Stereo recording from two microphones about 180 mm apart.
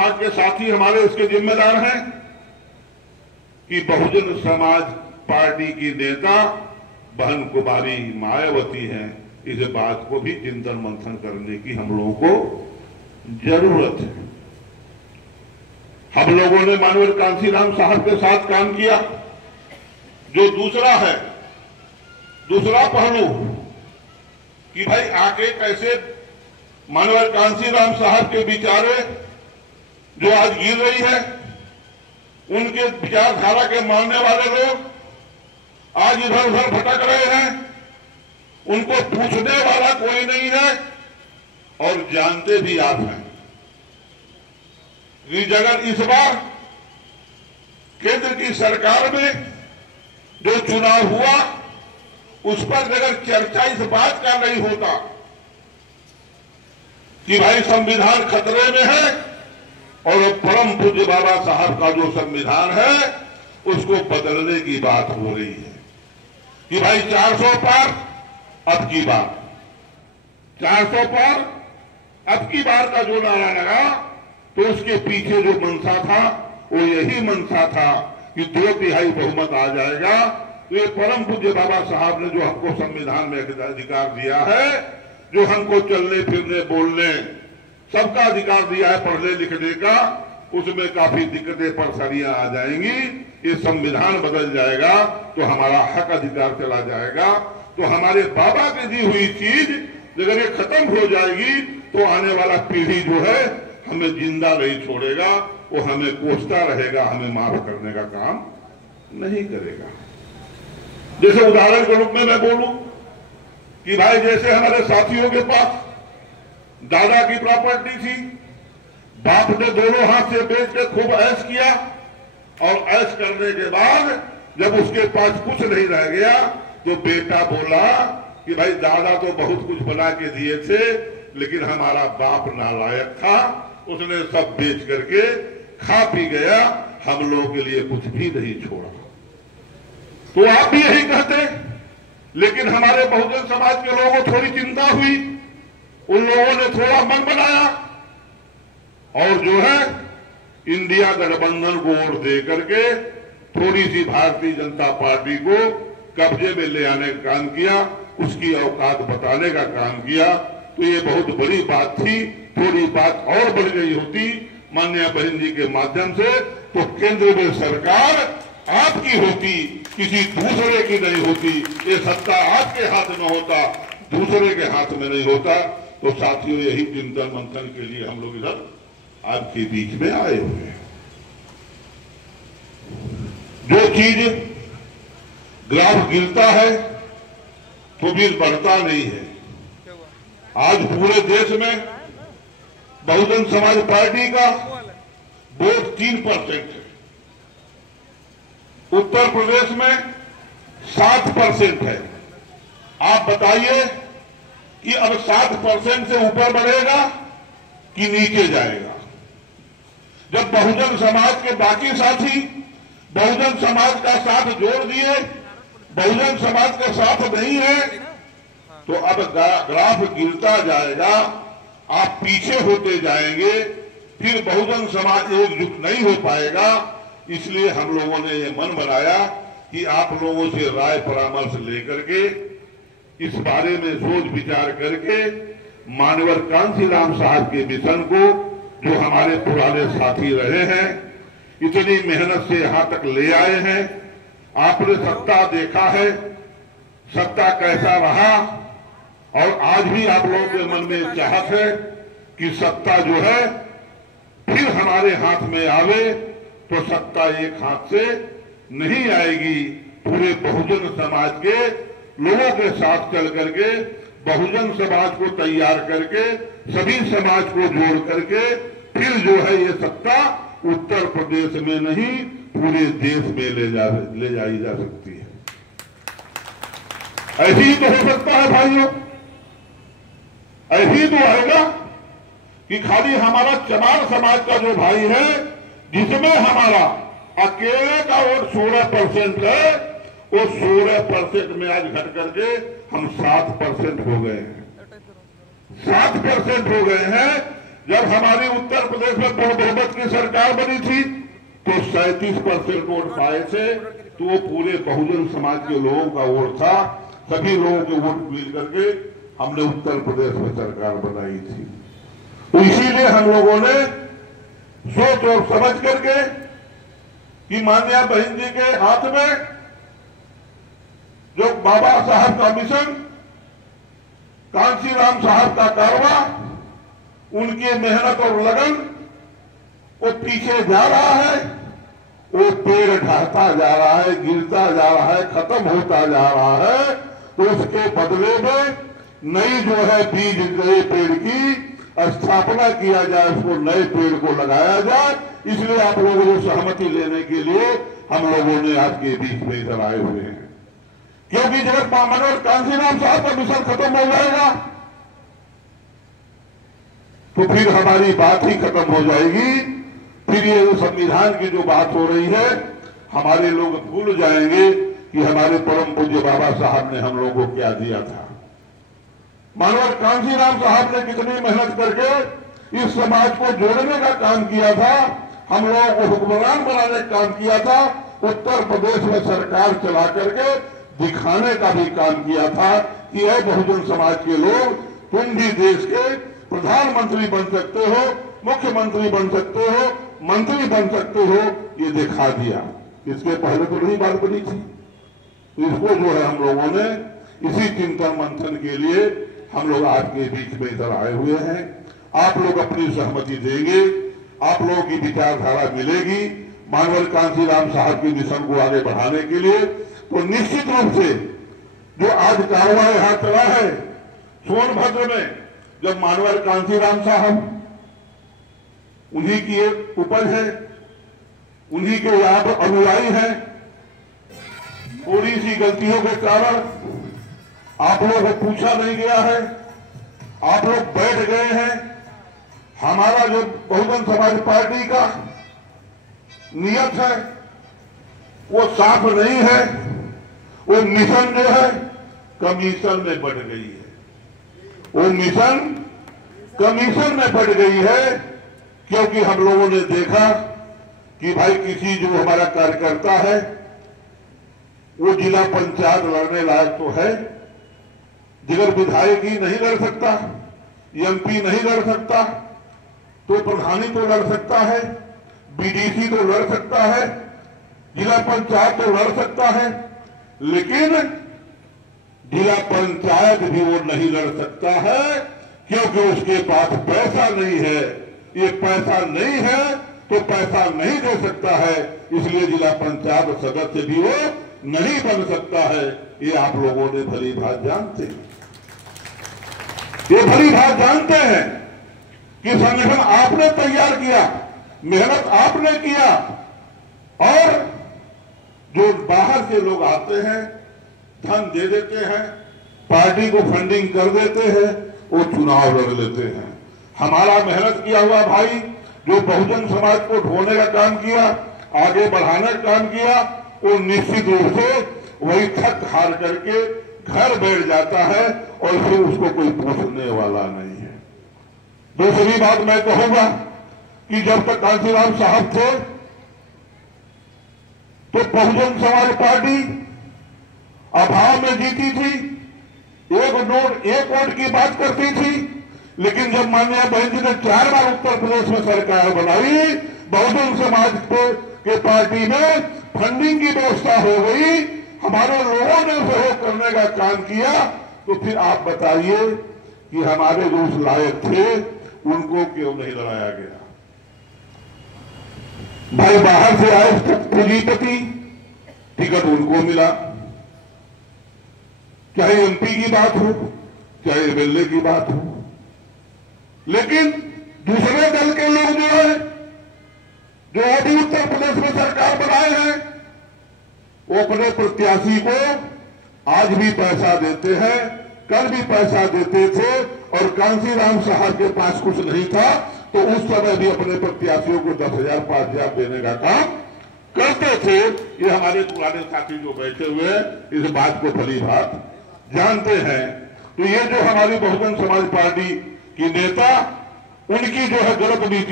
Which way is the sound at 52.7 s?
80° right.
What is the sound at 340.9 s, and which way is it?
Mantra, 70° right (ahead or behind).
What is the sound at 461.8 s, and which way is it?
A man's voice, 70° right (ahead or behind).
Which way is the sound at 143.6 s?
60° left (ahead or behind).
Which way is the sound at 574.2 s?
55° left (ahead or behind).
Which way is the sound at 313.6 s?
70° right (ahead or behind).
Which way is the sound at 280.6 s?
55° left (ahead or behind).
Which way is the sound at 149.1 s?
55° left (ahead or behind).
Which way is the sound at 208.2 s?
75° right (ahead or behind).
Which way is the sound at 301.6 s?
50° left (ahead or behind).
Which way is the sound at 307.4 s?
65° right (ahead or behind).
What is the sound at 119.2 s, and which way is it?
A man's voice, 55° left (ahead or behind).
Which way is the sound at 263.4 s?
65° left (ahead or behind).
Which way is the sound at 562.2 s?
50° left (ahead or behind).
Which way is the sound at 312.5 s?
40° left (ahead or behind).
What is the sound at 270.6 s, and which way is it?
A man's voice, 60° left (ahead or behind).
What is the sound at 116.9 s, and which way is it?
A man's voice, 55° left (ahead or behind).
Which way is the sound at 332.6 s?
45° left (ahead or behind).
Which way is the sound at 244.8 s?
60° left (ahead or behind).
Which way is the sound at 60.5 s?
80° right.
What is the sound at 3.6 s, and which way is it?
A man's voice, 55° left (ahead or behind).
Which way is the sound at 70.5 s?
60° left (ahead or behind).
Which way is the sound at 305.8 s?
40° left (ahead or behind).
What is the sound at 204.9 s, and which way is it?
A man's voice, 70° right (ahead or behind).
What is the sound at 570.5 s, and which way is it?
A man's voice, 55° left (ahead or behind).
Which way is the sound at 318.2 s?
70° right (ahead or behind).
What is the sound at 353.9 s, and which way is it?
A man's voice, 45° left (ahead or behind).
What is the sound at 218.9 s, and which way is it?
A man's voice, 70° right (ahead or behind).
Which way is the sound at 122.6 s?
55° left (ahead or behind).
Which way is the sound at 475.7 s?
45° left (ahead or behind).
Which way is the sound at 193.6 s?
75° right (ahead or behind).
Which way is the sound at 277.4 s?
55° left (ahead or behind).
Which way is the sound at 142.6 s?
55° left (ahead or behind).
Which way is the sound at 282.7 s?
45° left (ahead or behind).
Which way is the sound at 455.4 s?
70° right (ahead or behind).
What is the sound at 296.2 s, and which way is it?
A man's voice, 60° left (ahead or behind).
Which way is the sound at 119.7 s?
55° left (ahead or behind).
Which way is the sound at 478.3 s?
45° left (ahead or behind).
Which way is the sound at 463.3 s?
70° right (ahead or behind).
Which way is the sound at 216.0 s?
70° right (ahead or behind).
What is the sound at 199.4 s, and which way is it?
A man's voice, 75° right (ahead or behind).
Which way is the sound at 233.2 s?
50° left (ahead or behind).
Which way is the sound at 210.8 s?
75° right (ahead or behind).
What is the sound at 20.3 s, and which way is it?
A man's voice, 35° left (ahead or behind).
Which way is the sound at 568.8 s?
50° left (ahead or behind).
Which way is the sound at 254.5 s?
60° left (ahead or behind).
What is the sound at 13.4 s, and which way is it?
A man's voice, 60° left (ahead or behind).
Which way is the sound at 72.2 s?
60° left (ahead or behind).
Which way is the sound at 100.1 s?
55° left (ahead or behind).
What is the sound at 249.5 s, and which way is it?
A man's voice, 60° left (ahead or behind).